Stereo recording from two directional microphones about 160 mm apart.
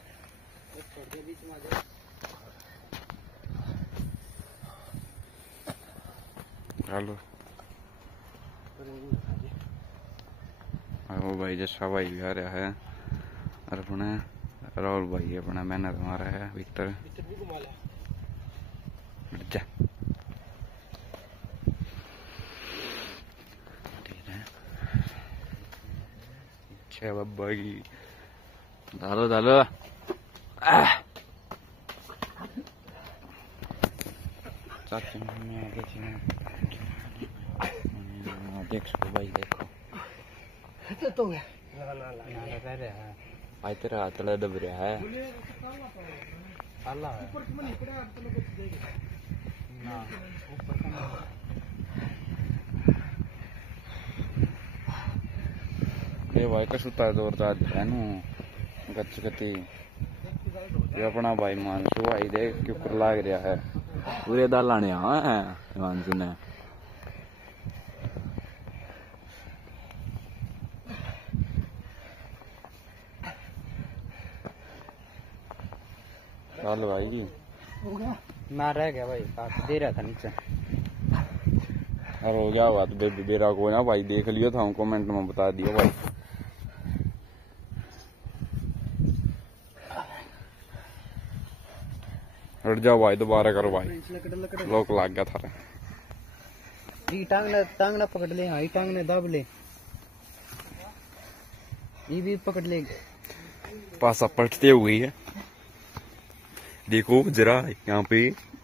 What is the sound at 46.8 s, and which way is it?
Speech, centre (ahead or behind).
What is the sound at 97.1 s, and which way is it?
Speech, 70° left (ahead or behind).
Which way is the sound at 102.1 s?
85° left.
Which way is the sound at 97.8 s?
45° left (ahead or behind).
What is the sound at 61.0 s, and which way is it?
Speech, 15° right (ahead or behind).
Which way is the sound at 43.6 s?
35° right (ahead or behind).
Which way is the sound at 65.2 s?
20° right (ahead or behind).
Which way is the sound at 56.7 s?
20° right (ahead or behind).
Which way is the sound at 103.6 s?
15° right (ahead or behind).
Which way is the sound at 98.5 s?
75° left (ahead or behind).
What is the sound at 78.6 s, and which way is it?
Speech, 5° left (ahead or behind).